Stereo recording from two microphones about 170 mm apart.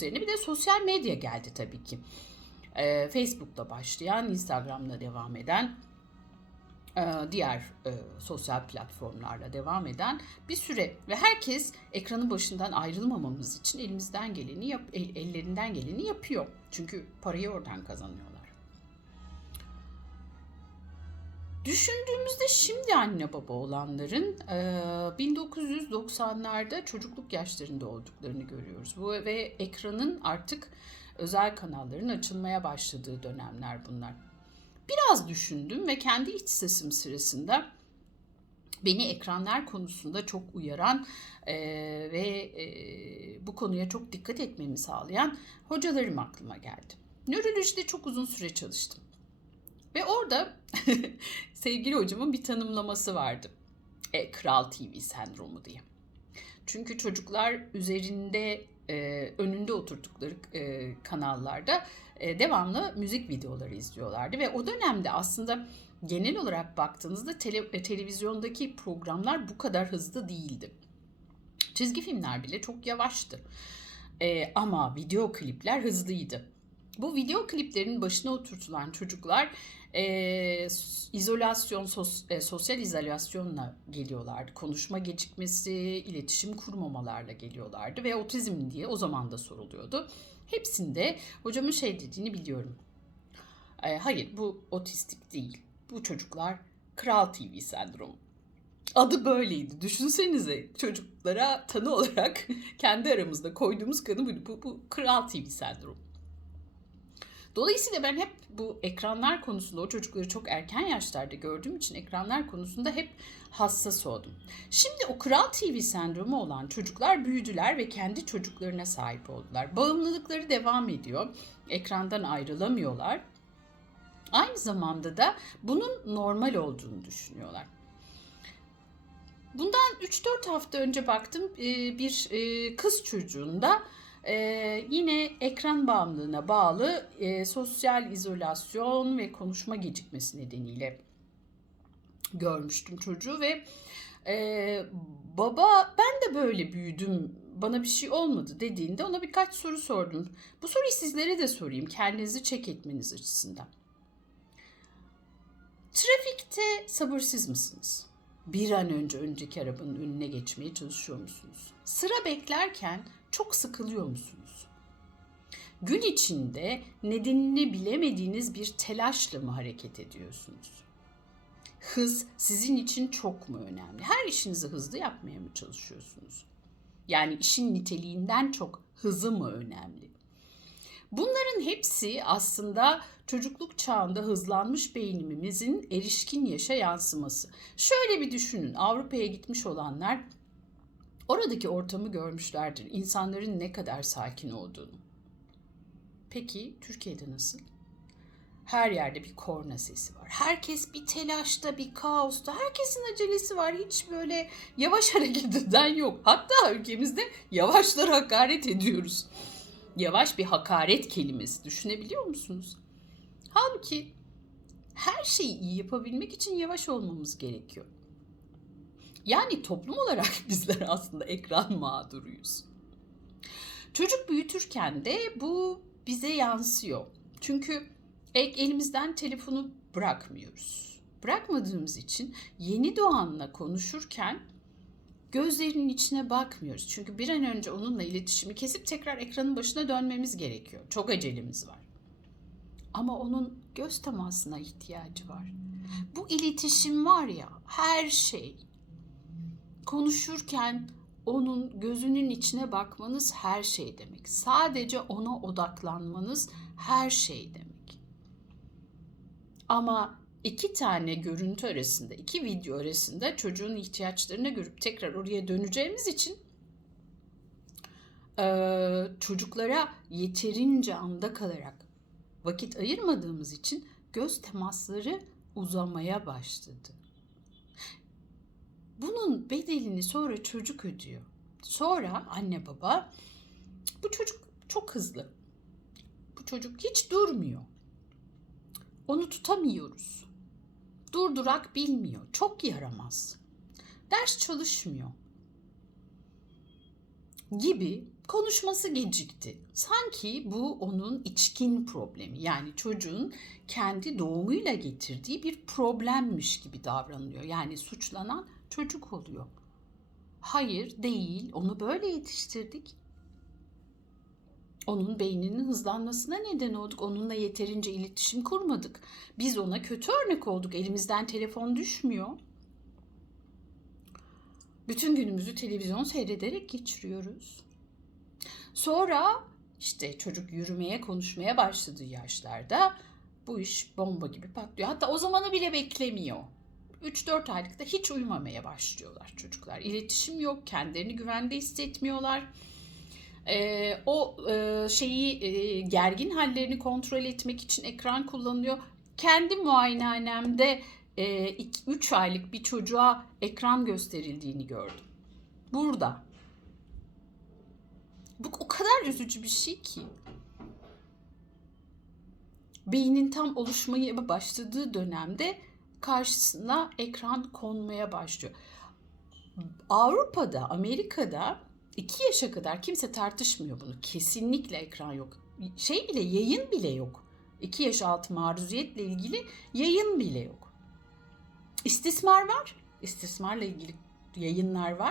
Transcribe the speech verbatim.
Bir de sosyal medya geldi tabii ki. Ee, Facebook'ta başlayan, Instagram'la devam eden, diğer e, sosyal platformlarla devam eden bir süre ve herkes ekranın başından ayrılmamamız için elimizden geleni yap, el, ellerinden geleni yapıyor. Çünkü parayı oradan kazanıyorlar. Düşündüğümüzde şimdi anne baba olanların e, bin dokuz yüz doksanlarda çocukluk yaşlarında olduklarını görüyoruz. Bu ve ekranın artık özel kanalların açılmaya başladığı dönemler bunlar. Biraz düşündüm ve kendi iç sesim sırasında beni ekranlar konusunda çok uyaran e, ve e, bu konuya çok dikkat etmemi sağlayan hocalarım aklıma geldi. Nörolojide çok uzun süre çalıştım. Ve orada sevgili hocamın bir tanımlaması vardı. E, Kral T V sendromu diye. Çünkü çocuklar üzerinde e, önünde oturdukları e, kanallarda e, devamlı müzik videoları izliyorlardı. Ve o dönemde aslında genel olarak baktığınızda tele, televizyondaki programlar bu kadar hızlı değildi. Çizgi filmler bile çok yavaştı. E, ama video klipler hızlıydı. Bu video kliplerinin başına oturtulan çocuklar e, izolasyon, sos, e, sosyal izolasyonla geliyorlardı. Konuşma gecikmesi, iletişim kurmamalarla geliyorlardı ve otizm diye o zaman da soruluyordu. Hepsinde hocamın şey dediğini biliyorum. E, hayır, bu otistik değil. Bu çocuklar Kral T V sendromu. Adı böyleydi. Düşünsenize, çocuklara tanı olarak kendi aramızda koyduğumuz kanı bu, bu, bu Kral T V sendromu. Dolayısıyla ben hep bu ekranlar konusunda o çocukları çok erken yaşlarda gördüğüm için ekranlar konusunda hep hassas oldum. Şimdi o Kral T V sendromu olan çocuklar büyüdüler ve kendi çocuklarına sahip oldular. Bağımlılıkları devam ediyor. Ekrandan ayrılamıyorlar. Aynı zamanda da bunun normal olduğunu düşünüyorlar. Bundan üç dört hafta önce baktım bir kız çocuğunda Ee, yine ekran bağımlılığına bağlı e, sosyal izolasyon ve konuşma gecikmesi nedeniyle görmüştüm çocuğu ve e, baba ben de böyle büyüdüm, bana bir şey olmadı dediğinde ona birkaç soru sordum. Bu soruyu sizlere de sorayım, kendinizi check etmeniz açısından. Trafikte sabırsız mısınız? Bir an önce önceki arabanın önüne geçmeye çalışıyor musunuz? Sıra beklerken çok sıkılıyor musunuz? Gün içinde nedenini bilemediğiniz bir telaşla mı hareket ediyorsunuz? Hız sizin için çok mu önemli? Her işinizi hızlı yapmaya mı çalışıyorsunuz? Yani işin niteliğinden çok hızı mı önemli? Bunların hepsi aslında çocukluk çağında hızlanmış beynimizin erişkin yaşa yansıması. Şöyle bir düşünün, Avrupa'ya gitmiş olanlar oradaki ortamı görmüşlerdir. İnsanların ne kadar sakin olduğunu. Peki Türkiye'de nasıl? Her yerde bir korna sesi var. Herkes bir telaşta, bir kaosta. Herkesin acelesi var. Hiç böyle yavaş hareket eden yok. Hatta ülkemizde yavaşlara hakaret ediyoruz. Yavaş bir hakaret kelimesi. Düşünebiliyor musunuz? Halbuki her şeyi iyi yapabilmek için yavaş olmamız gerekiyor. Yani toplum olarak bizler aslında ekran mağduruyuz. Çocuk büyütürken de bu bize yansıyor. Çünkü elimizden telefonu bırakmıyoruz. Bırakmadığımız için yeni doğanla konuşurken gözlerinin içine bakmıyoruz. Çünkü bir an önce onunla iletişimi kesip tekrar ekranın başına dönmemiz gerekiyor. Çok acelemiz var. Ama onun göz temasına ihtiyacı var. Bu iletişim var ya, her şey. Konuşurken onun gözünün içine bakmanız her şey demek. Sadece ona odaklanmanız her şey demek. Ama iki tane görüntü arasında, iki video arasında çocuğun ihtiyaçlarını görüp tekrar oraya döneceğimiz için e, çocuklara yeterince anda kalarak vakit ayırmadığımız için göz temasları uzamaya başladı. Bunun bedelini sonra çocuk ödüyor. Sonra anne baba, bu çocuk çok hızlı. Bu çocuk hiç durmuyor. Onu tutamıyoruz. Durdurak bilmiyor. Çok yaramaz. Ders çalışmıyor. Gibi konuşması gecikti. Sanki bu onun içkin problemi. Yani çocuğun kendi doğumuyla getirdiği bir problemmiş gibi davranılıyor. Yani suçlanan çocuk oluyor. Hayır, değil. Onu böyle yetiştirdik. Onun beyninin hızlanmasına neden olduk. Onunla yeterince iletişim kurmadık. Biz ona kötü örnek olduk. Elimizden telefon düşmüyor. Bütün günümüzü televizyon seyrederek geçiriyoruz. Sonra işte çocuk yürümeye, konuşmaya başladığı yaşlarda bu iş bomba gibi patlıyor. Hatta o zamanı bile beklemiyor. üç dört aylıkta hiç uyumamaya başlıyorlar çocuklar. İletişim yok, kendilerini güvende hissetmiyorlar. Ee, o e, şeyi e, gergin hallerini kontrol etmek için ekran kullanılıyor. Kendi muayenehanemde üç e, aylık bir çocuğa ekran gösterildiğini gördüm. Burada. Bu o kadar üzücü bir şey ki. Beynin tam oluşmaya başladığı dönemde karşısına ekran konmaya başlıyor. Avrupa'da, Amerika'da iki yaşa kadar kimse tartışmıyor bunu. Kesinlikle ekran yok. Şey bile, yayın bile yok. iki yaş altı maruziyetle ilgili yayın bile yok. İstismar var. İstismarla ilgili yayınlar var.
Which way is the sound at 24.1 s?
65° right (ahead or behind).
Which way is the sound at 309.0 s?
5° left (ahead or behind).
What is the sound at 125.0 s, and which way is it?
Speech, 65° right (ahead or behind).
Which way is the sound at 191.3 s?
70° right (ahead or behind).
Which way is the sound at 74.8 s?
5° left (ahead or behind).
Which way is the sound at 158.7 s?
65° right (ahead or behind).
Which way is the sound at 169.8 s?
65° right (ahead or behind).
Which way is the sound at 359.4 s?
70° right (ahead or behind).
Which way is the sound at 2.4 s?
65° right (ahead or behind).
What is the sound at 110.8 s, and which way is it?
Speech, 65° right (ahead or behind).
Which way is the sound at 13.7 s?
5° left (ahead or behind).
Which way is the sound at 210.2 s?
65° right (ahead or behind).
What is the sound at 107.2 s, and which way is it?
Speech, 65° right (ahead or behind).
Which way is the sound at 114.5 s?
70° right (ahead or behind).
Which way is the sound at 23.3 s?
10° left (ahead or behind).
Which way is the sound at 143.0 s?
70° right (ahead or behind).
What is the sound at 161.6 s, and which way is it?
Speech, 70° right (ahead or behind).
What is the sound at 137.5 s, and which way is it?
A woman's voice, 65° right (ahead or behind).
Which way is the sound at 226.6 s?
65° right (ahead or behind).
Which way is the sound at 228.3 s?
65° right (ahead or behind).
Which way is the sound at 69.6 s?
60° right (ahead or behind).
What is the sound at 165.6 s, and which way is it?
Music, 65° right (ahead or behind).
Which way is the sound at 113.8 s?
65° right (ahead or behind).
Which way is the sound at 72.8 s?
60° right (ahead or behind).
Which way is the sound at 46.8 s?
65° right (ahead or behind).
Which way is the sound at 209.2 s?
75° right (ahead or behind).